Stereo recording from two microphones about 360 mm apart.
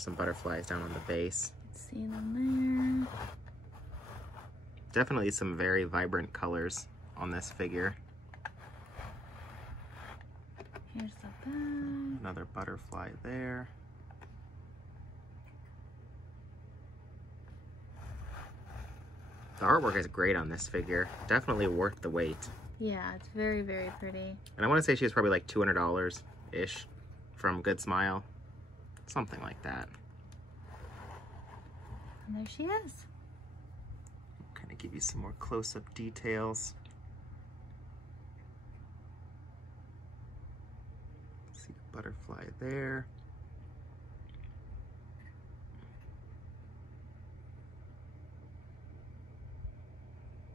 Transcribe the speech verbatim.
Some butterflies down on the base. See them there. Definitely some very vibrant colors on this figure. Here's the back. Another butterfly there. The artwork is great on this figure. Definitely worth the wait. Yeah, it's very, very pretty. And I want to say she was probably like two hundred dollars-ish from Good Smile. Something like that. And there she is. Kind of give you some more close-up details. See the butterfly there.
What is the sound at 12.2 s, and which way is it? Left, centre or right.
Speech, centre.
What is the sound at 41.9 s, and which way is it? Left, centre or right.
Speech, centre.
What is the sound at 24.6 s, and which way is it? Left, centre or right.
Speech, centre.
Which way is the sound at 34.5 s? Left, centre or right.
Centre.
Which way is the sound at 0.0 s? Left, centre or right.
Centre.